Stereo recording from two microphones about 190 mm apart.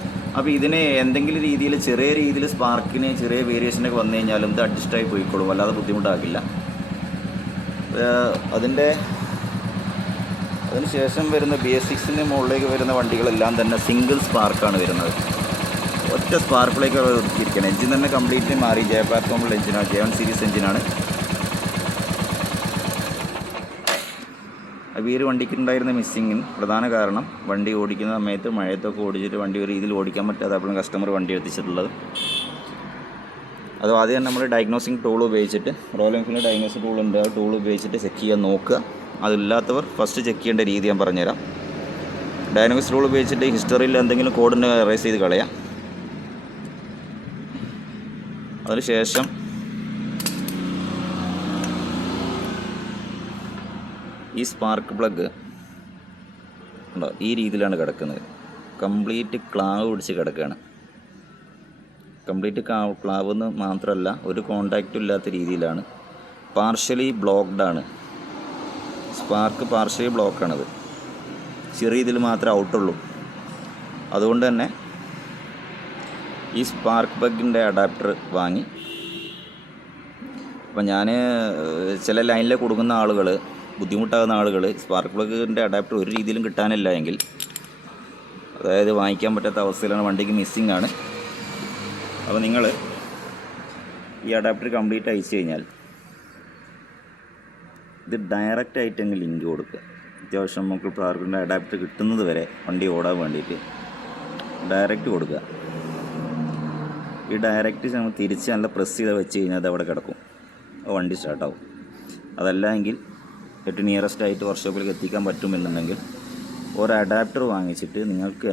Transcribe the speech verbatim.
അപ്പോൾ ഇതിന് എന്തെങ്കിലും രീതിയിൽ ചെറിയ രീതിയിൽ സ്പാർക്കിന് ചെറിയ വേരിയേഷനൊക്കെ വന്നു കഴിഞ്ഞാലും ഇത് അഡ്ജസ്റ്റായി പോയിക്കോളും, വല്ലാതെ ബുദ്ധിമുട്ടാക്കില്ല. അതിൻ്റെ അതിന് ശേഷം വരുന്ന ബി എസ് സിക്സിന് മുകളിലേക്ക് വരുന്ന വണ്ടികളെല്ലാം തന്നെ സിംഗിൾ സ്പാർക്കാണ് വരുന്നത്. ഒറ്റ സ്പാർക്കിലേക്ക് ഇരിക്കണം. എഞ്ചിൻ തന്നെ കംപ്ലീറ്റ്ലി മാറി ജെ പ്ലാറ്റ്ഫോമുള്ള എഞ്ചിനാണ്, ജെ വൺ സീരീസ് എഞ്ചിനാണ്. അപ്പോൾ ഈ ഒരു വണ്ടിക്ക് ഉണ്ടായിരുന്ന മിസ്സിങ്ങിന് പ്രധാന കാരണം വണ്ടി ഓടിക്കുന്ന സമയത്ത് മഴയത്തൊക്കെ ഓടിച്ചിട്ട് വണ്ടി ഒരു രീതിയിൽ ഓടിക്കാൻ പറ്റാതെ അപ്പോഴും കസ്റ്റമർ വണ്ടി എത്തിച്ചിട്ടുള്ളത്. അത് ആദ്യം നമ്മൾ ഡയഗ്നോസിങ് ടൂൾ ഉപയോഗിച്ചിട്ട് റോയൽ എൻഫീൽഡ് ഡയഗ്നോസിങ് ടൂൾ ഉണ്ട്, ആ ടൂൾ ഉപയോഗിച്ചിട്ട് ചെക്ക് ചെയ്യാൻ നോക്കുക. അതില്ലാത്തവർ ഫസ്റ്റ് ചെക്ക് ചെയ്യേണ്ട രീതി ഞാൻ പറഞ്ഞുതരാം. ഡയഗ്നോസിക് ടൂൾ ഉപയോഗിച്ചിട്ട് ഹിസ്റ്ററിയിൽ എന്തെങ്കിലും കോഡിന് എറേസ് ചെയ്ത് കളയാം. അതിനുശേഷം ഈ സ്പാർക്ക് പ്ലഗ് ഉണ്ടോ ഈ രീതിയിലാണ് കിടക്കുന്നത്. കംപ്ലീറ്റ് ക്ലാവ് പിടിച്ച് കിടക്കുകയാണ്. കംപ്ലീറ്റ് ക്ലാവ് ക്ലാവ് എന്ന് മാത്രമല്ല ഒരു കോണ്ടാക്റ്റും ഇല്ലാത്ത രീതിയിലാണ്. Partially ബ്ലോക്ക്ഡാണ് spark, partially ബ്ലോക്കാണത്. ചെറിയ ഇതിൽ മാത്രമേ ഔട്ടുള്ളൂ. അതുകൊണ്ട് തന്നെ ഈ സ്പാർക്ക് പ്ലഗിൻ്റെ അഡാപ്റ്റർ വാങ്ങി. അപ്പം ഞാൻ ചില ലൈനിൽ കൊടുക്കുന്ന ആളുകൾ ബുദ്ധിമുട്ടാകുന്ന ആളുകൾ സ്പാർക്ക് പ്ലഗിൻ്റെ അഡാപ്റ്റർ ഒരു രീതിയിലും കിട്ടാനില്ല എങ്കിൽ, അതായത് വാങ്ങിക്കാൻ പറ്റാത്ത അവസ്ഥയിലാണ്, വണ്ടിക്ക് മിസ്സിംഗ് ആണ്. അപ്പോൾ നിങ്ങൾ ഈ അഡാപ്റ്റർ കംപ്ലീറ്റ് അയച്ചു കഴിഞ്ഞാൽ ഇത് ഡയറക്റ്റ് ആയിട്ടങ്ങ് ലിങ്ക് കൊടുക്കുക. അത്യാവശ്യം നമുക്ക് സ്പാർക്കിൻ്റെ അഡാപ്റ്റർ കിട്ടുന്നത് വരെ വണ്ടി ഓടാൻ വേണ്ടിയിട്ട് ഡയറക്റ്റ് കൊടുക്കുക. ഈ ഡയറക്റ്റ് നമ്മൾ തിരിച്ച് നല്ല പ്രസ് ചെയ്ത് വെച്ച് കഴിഞ്ഞാൽ അത് അവിടെ കിടക്കും, വണ്ടി സ്റ്റാർട്ടാവും. അതല്ല എങ്കിൽ ഏറ്റവും നിയറസ്റ്റ് ആയിട്ട് വർക്ക്ഷോപ്പിലേക്ക് എത്തിക്കാൻ പറ്റുമെന്നുണ്ടെങ്കിൽ ഒരു അഡാപ്റ്റർ വാങ്ങിച്ചിട്ട് നിങ്ങൾക്ക്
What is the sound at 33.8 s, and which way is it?
Speech, 20° right (ahead or behind).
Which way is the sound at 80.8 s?
Centre (ahead or behind).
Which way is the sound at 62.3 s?
Centre (ahead or behind).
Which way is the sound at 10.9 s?
10° left (ahead or behind).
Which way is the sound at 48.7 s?
Centre (ahead or behind).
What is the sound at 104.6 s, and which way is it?
Speech, 20° left (ahead or behind).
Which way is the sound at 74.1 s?
Centre (ahead or behind).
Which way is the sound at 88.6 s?
Centre (ahead or behind).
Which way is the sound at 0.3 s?
5° left (ahead or behind).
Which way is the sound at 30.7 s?
Centre (ahead or behind).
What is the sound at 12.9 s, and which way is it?
Speech, 5° left (ahead or behind).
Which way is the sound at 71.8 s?
Centre (ahead or behind).